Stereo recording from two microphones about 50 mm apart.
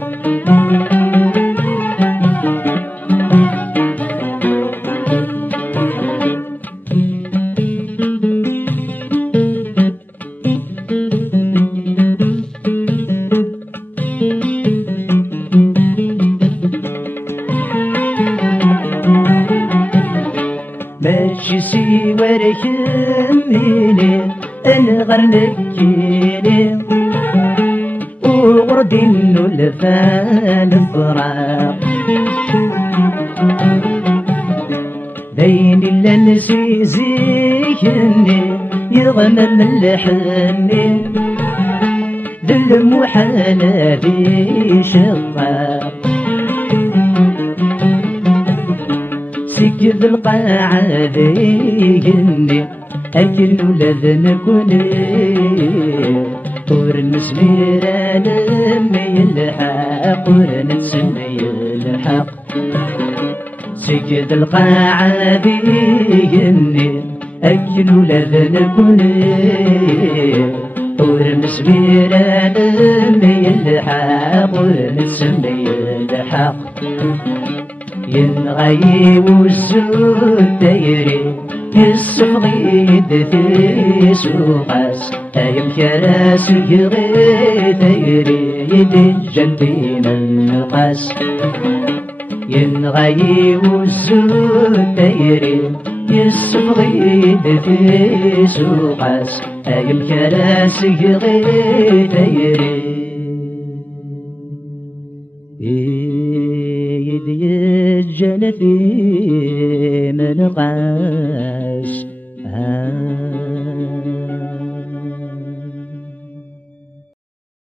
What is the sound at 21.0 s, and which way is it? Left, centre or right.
Music, left.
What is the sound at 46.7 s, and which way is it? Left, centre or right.
Music, left.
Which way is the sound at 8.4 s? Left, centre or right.
Left.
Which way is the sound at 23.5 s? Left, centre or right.
Left.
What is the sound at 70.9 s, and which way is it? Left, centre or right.
Music, left.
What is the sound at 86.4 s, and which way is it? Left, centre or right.
Music, left.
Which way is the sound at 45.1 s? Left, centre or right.
Left.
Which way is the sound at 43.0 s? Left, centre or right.
Left.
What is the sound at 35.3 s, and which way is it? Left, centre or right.
Music, left.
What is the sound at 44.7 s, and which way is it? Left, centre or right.
Music, left.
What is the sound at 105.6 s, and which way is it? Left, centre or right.
Mantra, left.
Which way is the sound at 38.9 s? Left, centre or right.
Left.